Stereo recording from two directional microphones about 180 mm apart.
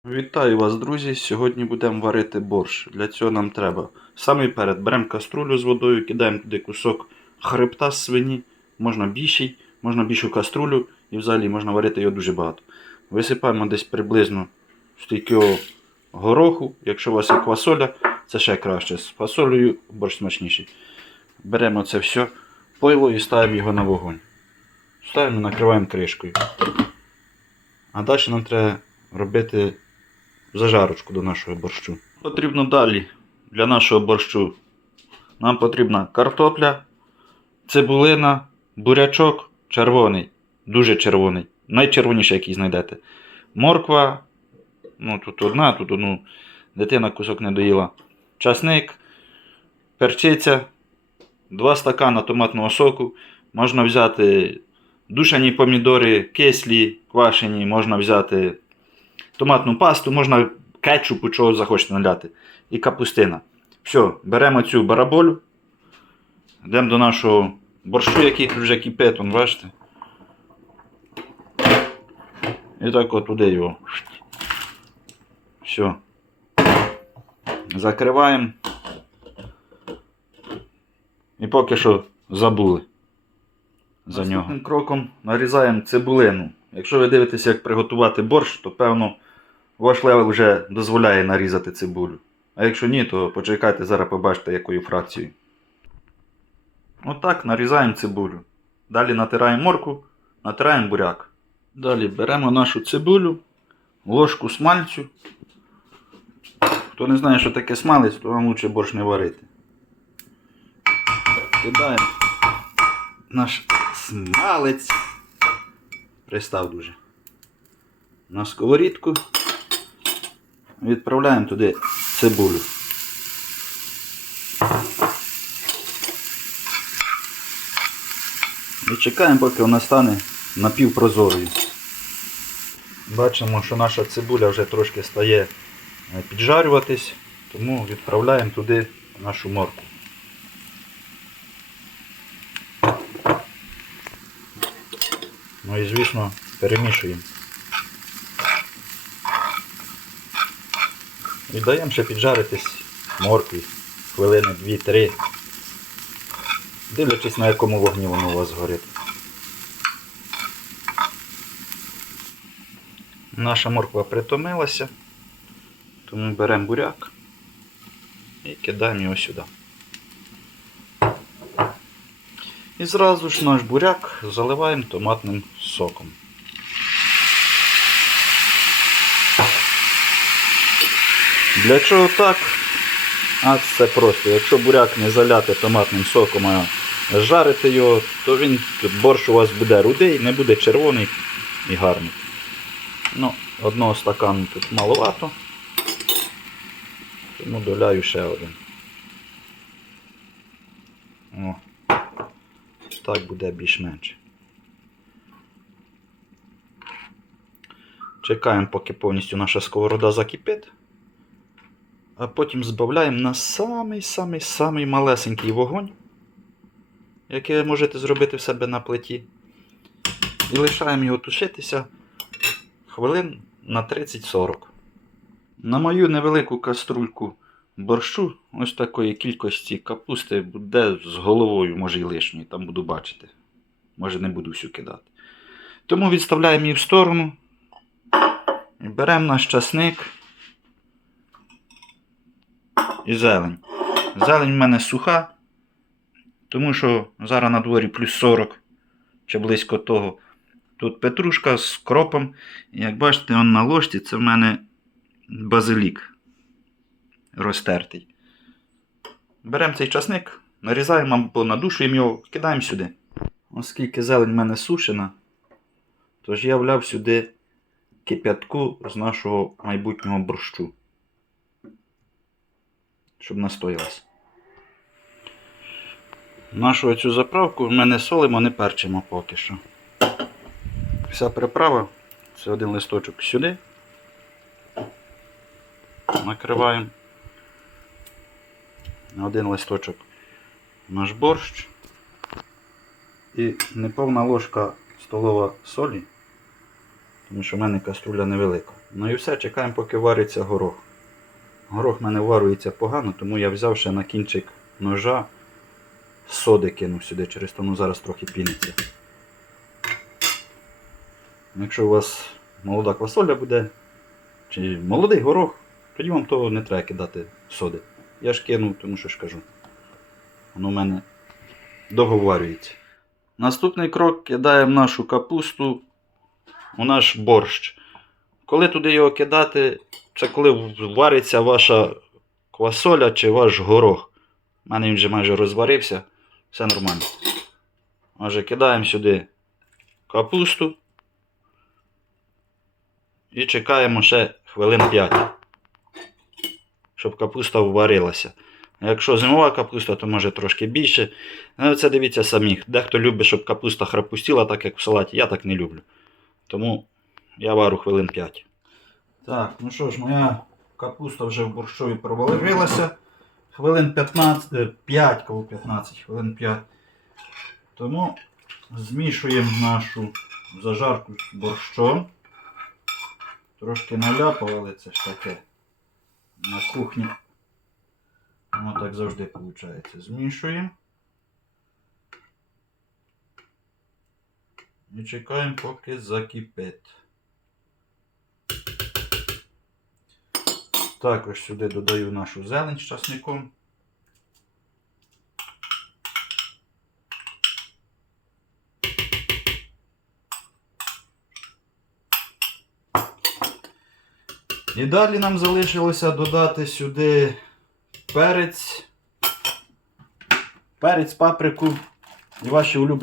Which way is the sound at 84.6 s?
10° right (ahead or behind).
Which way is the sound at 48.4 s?
10° right (ahead or behind).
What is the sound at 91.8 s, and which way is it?
Speech, centre (ahead or behind).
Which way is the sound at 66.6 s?
5° right (ahead or behind).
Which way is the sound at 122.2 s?
Centre (ahead or behind).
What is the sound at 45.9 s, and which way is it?
Speech, 5° right (ahead or behind).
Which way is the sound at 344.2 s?
10° right (ahead or behind).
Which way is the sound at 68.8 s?
5° right (ahead or behind).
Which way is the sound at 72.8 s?
5° right (ahead or behind).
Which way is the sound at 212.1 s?
5° right (ahead or behind).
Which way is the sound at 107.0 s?
5° right (ahead or behind).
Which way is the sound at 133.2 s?
Centre (ahead or behind).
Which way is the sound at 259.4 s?
5° right (ahead or behind).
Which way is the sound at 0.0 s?
Centre (ahead or behind).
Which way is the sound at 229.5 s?
Centre (ahead or behind).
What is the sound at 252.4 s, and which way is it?
Speech, centre (ahead or behind).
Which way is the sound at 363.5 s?
20° left (ahead or behind).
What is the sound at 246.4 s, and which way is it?
Speech, centre (ahead or behind).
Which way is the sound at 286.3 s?
Centre (ahead or behind).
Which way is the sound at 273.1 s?
5° left (ahead or behind).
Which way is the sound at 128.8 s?
Centre (ahead or behind).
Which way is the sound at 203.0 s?
Centre (ahead or behind).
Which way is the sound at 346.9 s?
5° right (ahead or behind).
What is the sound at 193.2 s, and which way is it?
Speech, centre (ahead or behind).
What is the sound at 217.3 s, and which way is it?
Speech, centre (ahead or behind).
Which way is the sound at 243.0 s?
Centre (ahead or behind).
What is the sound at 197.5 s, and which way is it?
Speech, 5° left (ahead or behind).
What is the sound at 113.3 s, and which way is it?
Cutlery, centre (ahead or behind).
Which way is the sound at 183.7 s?
Centre (ahead or behind).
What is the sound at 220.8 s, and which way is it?
Dishes, 15° right (ahead or behind).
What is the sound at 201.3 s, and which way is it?
Stir, centre (ahead or behind).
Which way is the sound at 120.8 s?
Centre (ahead or behind).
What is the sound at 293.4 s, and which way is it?
Speech, 5° left (ahead or behind).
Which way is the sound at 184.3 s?
Centre (ahead or behind).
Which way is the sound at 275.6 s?
15° right (ahead or behind).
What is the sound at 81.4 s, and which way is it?
Speech, 5° right (ahead or behind).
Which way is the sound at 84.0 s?
Centre (ahead or behind).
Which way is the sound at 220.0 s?
20° right (ahead or behind).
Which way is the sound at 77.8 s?
15° right (ahead or behind).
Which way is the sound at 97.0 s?
10° right (ahead or behind).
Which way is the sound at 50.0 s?
10° right (ahead or behind).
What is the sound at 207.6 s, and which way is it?
Speech, centre (ahead or behind).